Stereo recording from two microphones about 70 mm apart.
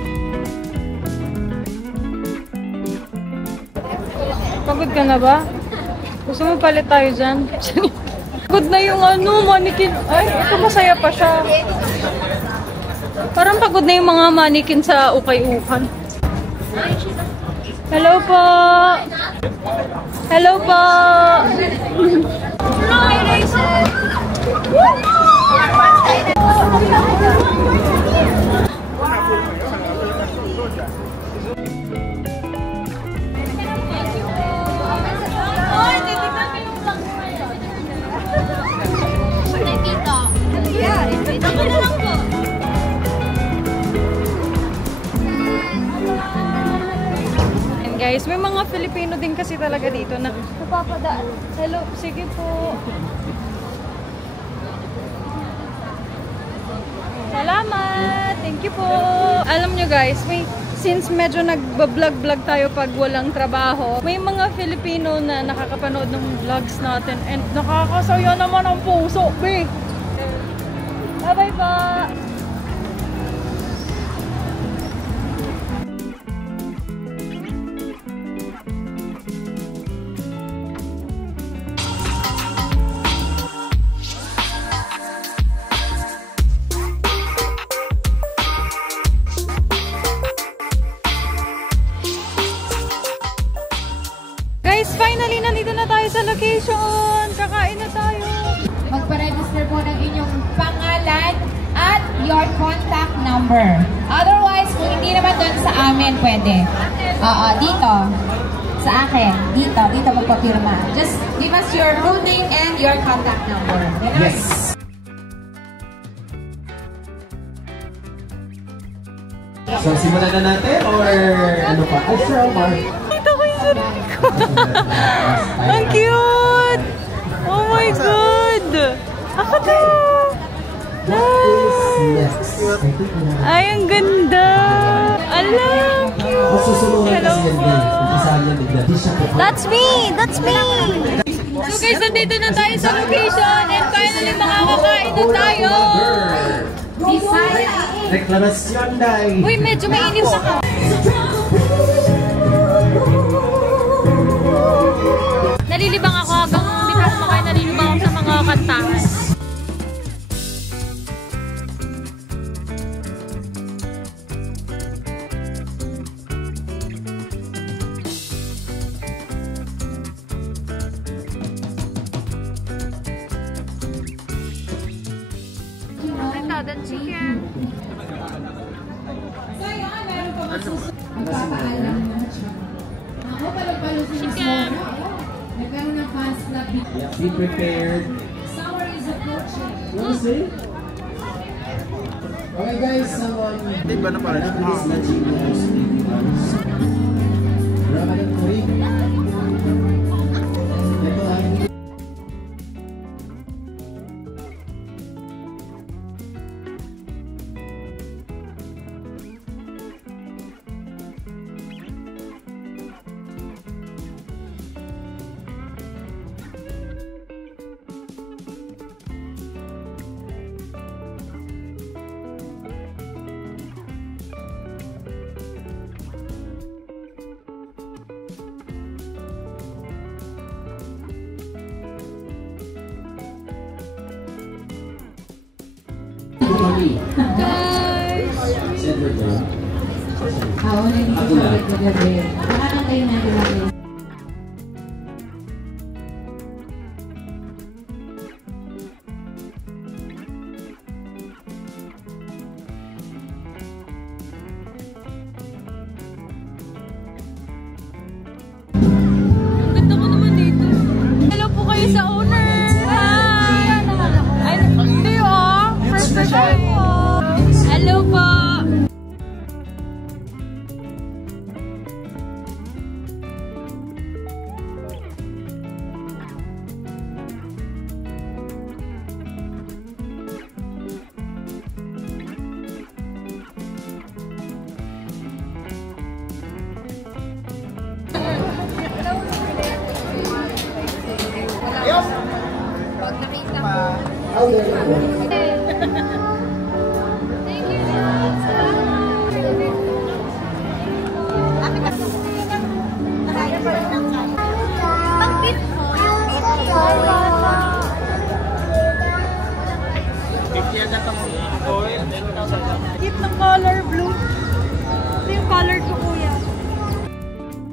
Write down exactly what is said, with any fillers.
Pagod ka na ba? Gusto mo palit tayo dyan? Pagod na yung ano, mannequin. Ay, ito masaya pa siya. Parang pagod na yung mga mannequin sa ukay-ukan. Hello po! Hello po! Guys, may mga Filipino din kasi talaga dito na napapadaan. Hello, sige po. Salamat! Thank you po! Alam nyo guys, may, since medyo nagbablog-vlog tayo pag walang trabaho, may mga Filipino na nakakapanood ng vlogs natin and nakakasaya naman ang puso, be! Bye-bye pa! Finally, nandito na tayo sa location. Kakain na tayo. Magpa-register po ng inyong pangalan at your contact number. Otherwise, kung hindi naman doon sa amin, pwede. Oo, dito. Sa akin. Dito. Dito magpapirma. Just give us your full name and your contact number. Yes. So, simulan na natin or ano pa? Ay, sir, Omar. Ang cute! Oh my God! Ako to! Ay, ang ganda! Alam, cute! Hello po! That's me! That's me! So guys, nandito na tayo sa location and finally makakakain na tayo! Reklamasyon dahil! Uy, medyo mainit ako! Nalilibang ako habang hindi pa kumakain, nalilibang ako sa mga kantahan. Ito, the chicken. So yun, meron pa magpapaalam na siya. Ako, palagpalo sila sa nagkaroon ng fast na beat. Yeah, be prepared. Summer is approaching. You want to see? Okay guys, someone... Hindi ba na pala? Please let you know. Ramadan Kareem. Ito ay... Guys! Ako na hindi ko ulit na gabi. Baka lang kayo nagagabi. Ang ganda ko naman dito. Hello po kayo sa owner! Hi! Hindi oh! First time! Hello po! Pag nakita mo, cute ng color blue. Ito yung color ko kuya.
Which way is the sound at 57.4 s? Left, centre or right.
Centre.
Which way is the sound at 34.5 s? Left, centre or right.
Centre.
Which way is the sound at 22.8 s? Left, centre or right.
Centre.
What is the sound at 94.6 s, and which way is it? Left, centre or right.
Music, centre.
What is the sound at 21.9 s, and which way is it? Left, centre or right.
Speech, centre.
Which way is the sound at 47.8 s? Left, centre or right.
Centre.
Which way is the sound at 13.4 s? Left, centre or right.
Centre.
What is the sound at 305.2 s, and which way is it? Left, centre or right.
Music, left.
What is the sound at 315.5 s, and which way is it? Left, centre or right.
Music, left.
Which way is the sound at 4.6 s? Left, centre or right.
Centre.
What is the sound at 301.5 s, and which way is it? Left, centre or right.
Music, centre.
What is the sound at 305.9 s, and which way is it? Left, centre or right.
Music, left.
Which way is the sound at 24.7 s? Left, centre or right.
Centre.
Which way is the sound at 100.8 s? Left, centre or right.
Centre.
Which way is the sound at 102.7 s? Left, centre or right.
Centre.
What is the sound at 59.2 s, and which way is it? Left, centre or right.
Speech, centre.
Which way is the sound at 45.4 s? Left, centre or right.
Centre.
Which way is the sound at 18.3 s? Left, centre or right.
Centre.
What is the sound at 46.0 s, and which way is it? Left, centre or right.
Music, centre.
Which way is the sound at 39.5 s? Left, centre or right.
Centre.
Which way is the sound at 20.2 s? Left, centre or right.
Centre.